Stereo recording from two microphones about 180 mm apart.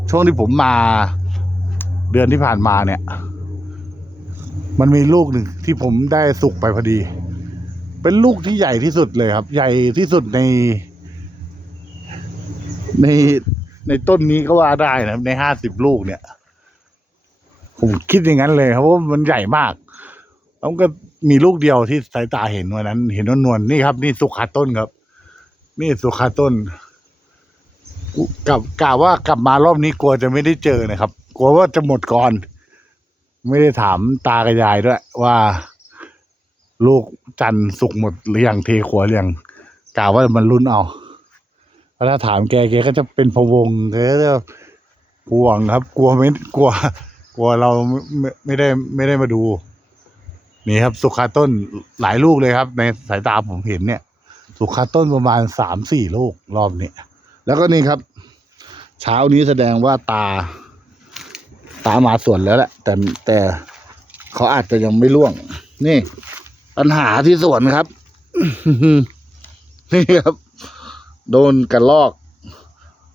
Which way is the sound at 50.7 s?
Centre (ahead or behind).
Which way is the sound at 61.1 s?
Centre (ahead or behind).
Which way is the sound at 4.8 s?
15° right (ahead or behind).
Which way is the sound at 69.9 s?
5° left (ahead or behind).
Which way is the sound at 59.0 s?
35° right (ahead or behind).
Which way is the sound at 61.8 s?
5° right (ahead or behind).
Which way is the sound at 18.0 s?
10° right (ahead or behind).